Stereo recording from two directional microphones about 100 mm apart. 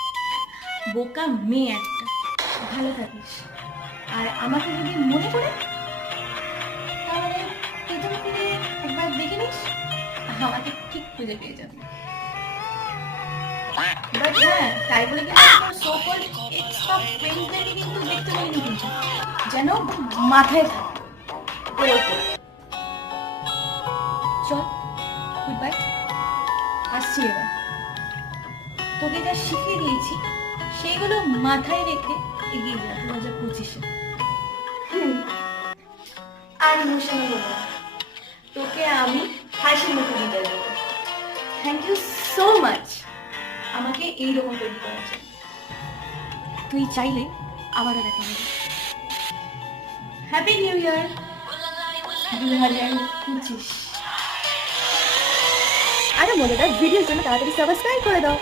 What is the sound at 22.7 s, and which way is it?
Music, 50° left (ahead or behind).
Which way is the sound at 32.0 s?
50° left (ahead or behind).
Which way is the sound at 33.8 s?
50° left (ahead or behind).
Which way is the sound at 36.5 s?
35° left (ahead or behind).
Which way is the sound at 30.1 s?
50° left (ahead or behind).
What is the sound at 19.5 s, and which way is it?
A woman's voice, 30° left (ahead or behind).